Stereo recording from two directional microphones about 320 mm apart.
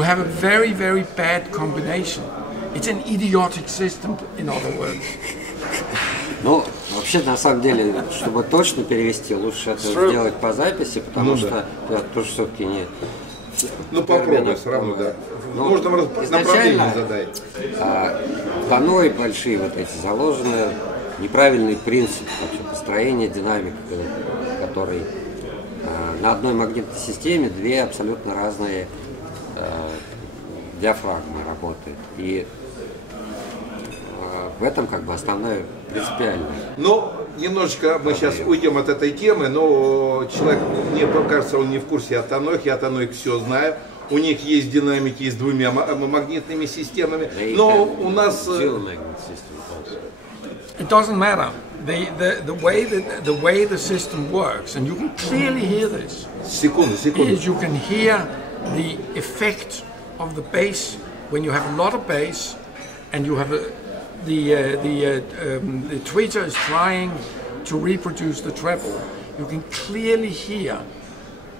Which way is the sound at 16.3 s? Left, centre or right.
Left.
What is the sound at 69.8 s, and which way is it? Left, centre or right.
Speech, centre.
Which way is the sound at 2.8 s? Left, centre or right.
Centre.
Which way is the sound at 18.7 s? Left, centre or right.
Left.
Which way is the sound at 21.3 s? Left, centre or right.
Left.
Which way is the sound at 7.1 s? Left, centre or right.
Left.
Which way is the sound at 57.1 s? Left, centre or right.
Centre.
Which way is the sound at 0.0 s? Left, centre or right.
Centre.